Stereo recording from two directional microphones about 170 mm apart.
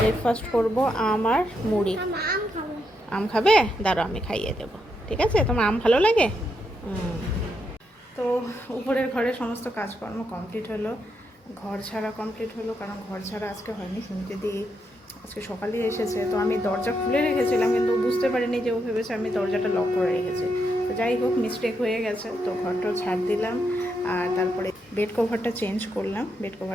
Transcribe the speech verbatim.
Breakfast করব আম আর মুড়ি। আম খাবে? দাঁড়াও আমি খাইয়ে দেবো, ঠিক আছে? তোমার আম ভালো লাগে? তো উপরের ঘরের সমস্ত কাজকর্ম কমপ্লিট হলো, ঘর ছাড়া কমপ্লিট হলো, কারণ ঘর ছাড়া আজকে হয়নি, শুনতে দিই আজকে সকালে এসেছে। তো আমি দরজা খুলে রেখেছিলাম, কিন্তু বুঝতে পারিনি যে ও ভেবেছে আমি দরজাটা লক করে রেখেছি। তো যাই হোক, মিস্টেক হয়ে গেছে। তো ঘরটাও ছাড় দিলাম, আর তারপরে বেড কভারটা চেঞ্জ করলাম। Bed cover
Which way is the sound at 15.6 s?
15° left (ahead or behind).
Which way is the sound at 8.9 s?
5° left (ahead or behind).